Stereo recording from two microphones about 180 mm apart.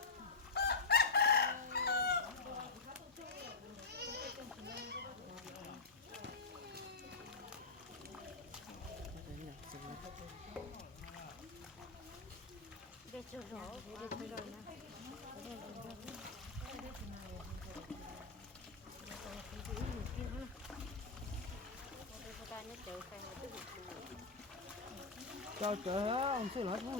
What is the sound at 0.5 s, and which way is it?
Chicken, 60° left (ahead or behind).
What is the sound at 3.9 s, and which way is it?
Children playing, 65° right (ahead or behind).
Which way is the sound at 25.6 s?
35° right (ahead or behind).